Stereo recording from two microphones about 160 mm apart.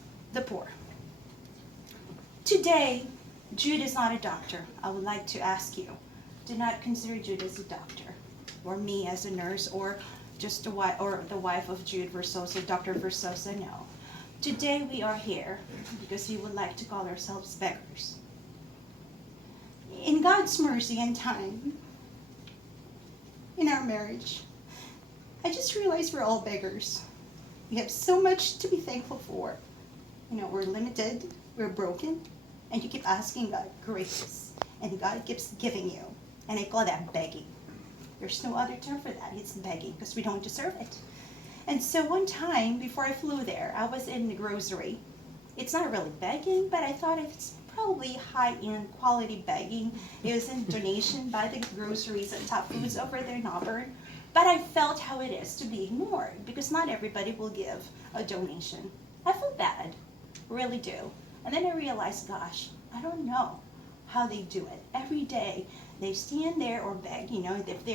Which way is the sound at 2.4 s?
15° left (ahead or behind).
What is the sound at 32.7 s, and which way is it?
A woman's voice, 15° left (ahead or behind).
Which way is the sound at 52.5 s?
15° left (ahead or behind).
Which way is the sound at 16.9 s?
15° left (ahead or behind).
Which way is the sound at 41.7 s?
15° left (ahead or behind).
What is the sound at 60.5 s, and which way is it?
A woman's voice, 15° left (ahead or behind).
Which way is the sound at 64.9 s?
15° left (ahead or behind).